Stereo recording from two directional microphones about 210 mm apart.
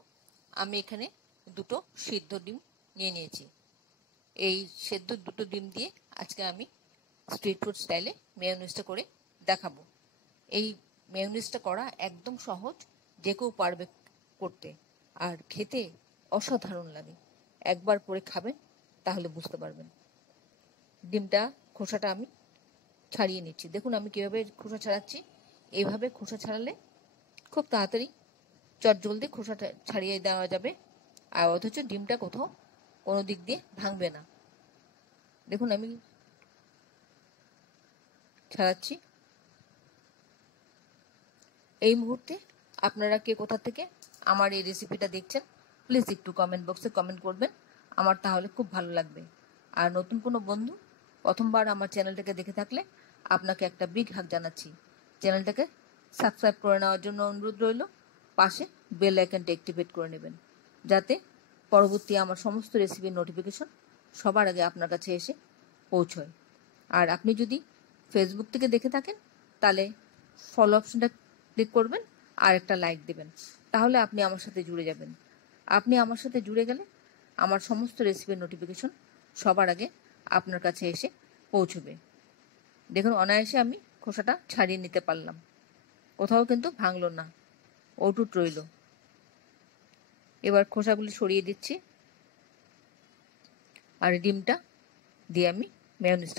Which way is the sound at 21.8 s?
45° right (ahead or behind).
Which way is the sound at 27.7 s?
50° right (ahead or behind).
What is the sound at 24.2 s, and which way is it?
Speech, 15° right (ahead or behind).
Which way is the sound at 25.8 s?
15° right (ahead or behind).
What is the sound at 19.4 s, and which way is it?
Speech, 15° right (ahead or behind).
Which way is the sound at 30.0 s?
45° right (ahead or behind).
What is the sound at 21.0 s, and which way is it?
Speech, 10° right (ahead or behind).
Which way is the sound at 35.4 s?
45° right (ahead or behind).